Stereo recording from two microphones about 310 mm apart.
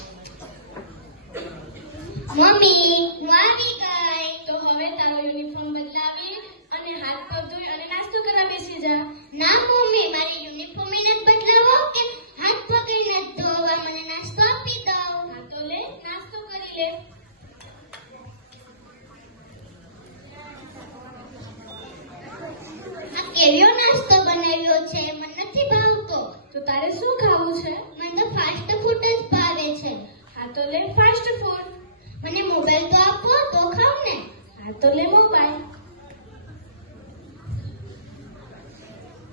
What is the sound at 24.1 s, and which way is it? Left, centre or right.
Music, left.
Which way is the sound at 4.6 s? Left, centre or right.
Left.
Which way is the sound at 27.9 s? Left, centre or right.
Left.